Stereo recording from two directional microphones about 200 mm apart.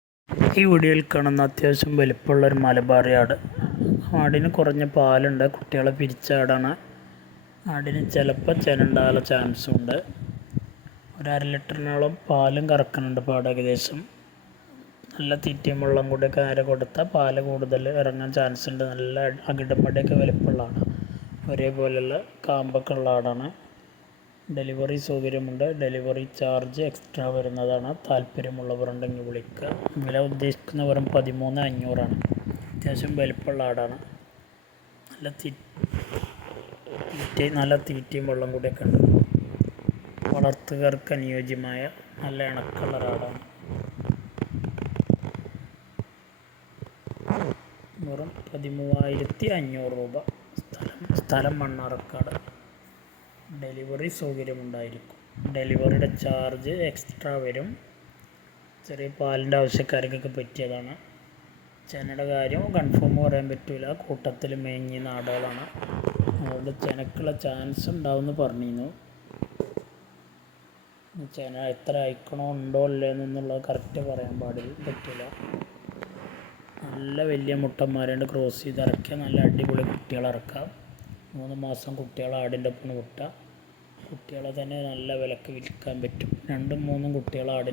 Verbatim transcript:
ഈ വീഡിയോയിൽ കാണുന്ന അത്യാവശ്യം വലിപ്പമുള്ളൊരു മലബാറി ആട്. ആടിന് കുറഞ്ഞ പാലുണ്ട്, കുട്ടികളെ പിരിച്ചാടാണ്. ആടിന് ചിലപ്പോൾ ചെനണ്ടാകാനുള്ള ചാൻസും ഉണ്ട്. ഒരു അര ലിറ്ററിനോളം പാലും കറക്കുന്നുണ്ട് പാട്. ഏകദേശം നല്ല തീറ്റയും വെള്ളം കൂടിയൊക്കെ നേരെ കൊടുത്താൽ പാല് കൂടുതൽ ഇറങ്ങാൻ ചാൻസ് ഉണ്ട്. നല്ല അകിടപ്പടിയൊക്കെ വലിപ്പമുള്ള ആടാണ്. ഒരേപോലെയുള്ള കാമ്പൊക്കെ ഉള്ള ആടാണ്. ഡെലിവറി സൗകര്യമുണ്ട്. ഡെലിവറി ചാർജ് എക്സ്ട്രാ വരുന്നതാണ്. താല്പര്യമുള്ളവരുണ്ടെങ്കിൽ വിളിക്കുക. വില ഉദ്ദേശിക്കുന്ന വെറും പതിമൂന്ന് അഞ്ഞൂറാണ്. അത്യാവശ്യം വലിപ്പമുള്ള ആടാണ്. നല്ല തീറ്റ നല്ല തീറ്റയും വെള്ളം കൂടിയൊക്കെ ഉണ്ട്. വളർത്തുകാർക്ക് അനുയോജ്യമായ നല്ല ഇണക്കുള്ള ആടാണ്. വെറും പതിമൂവായിരത്തി അഞ്ഞൂറ് രൂപ. സ്ഥലം സ്ഥലം മണ്ണാർക്കാട്. ഡെലിവറി സൗകര്യമുണ്ടായിരിക്കും. ഡെലിവറിയുടെ ചാർജ് എക്സ്ട്രാ വരും. ചെറിയ പാലിൻ്റെ ആവശ്യക്കാർക്കൊക്കെ പറ്റിയതാണ്. ചെനയുടെ കാര്യം കൺഫേം പറയാൻ പറ്റില്ല. കൂട്ടത്തിൽ മേഞ്ഞ നാടുകളാണ്. അതുകൊണ്ട് ചെനക്കുള്ള ചാൻസ് ഉണ്ടാവുമെന്ന് പറഞ്ഞിരുന്നു. ചെന എത്ര അയക്കണോ ഉണ്ടോ ഇല്ലെന്നുള്ളത് കറക്റ്റ് പറയാൻ പാടില്ല പറ്റില്ല. നല്ല വലിയ മുട്ടന്മാരുണ്ട്. ക്രോസ് ചെയ്ത് ഇറക്കുക. നല്ല അടിപൊളി കുട്ടികളെ ഇറക്കാം. മൂന്ന് മാസം കുട്ടികളെ ആടിൻ്റെ ഒപ്പം വിട്ടാൽ കുട്ടികളെ തന്നെ നല്ല വിലക്ക് വിൽക്കാൻ പറ്റും. രണ്ടും മൂന്നും കുട്ടികളെ ആടിൻ്റെ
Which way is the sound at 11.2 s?
40° left (ahead or behind).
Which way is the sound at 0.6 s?
55° left (ahead or behind).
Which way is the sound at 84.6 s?
40° left (ahead or behind).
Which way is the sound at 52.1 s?
25° left (ahead or behind).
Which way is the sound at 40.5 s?
35° left (ahead or behind).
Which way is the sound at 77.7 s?
50° left (ahead or behind).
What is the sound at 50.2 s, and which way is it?
Speech, 35° left (ahead or behind).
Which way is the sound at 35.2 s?
40° left (ahead or behind).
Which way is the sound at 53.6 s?
30° left (ahead or behind).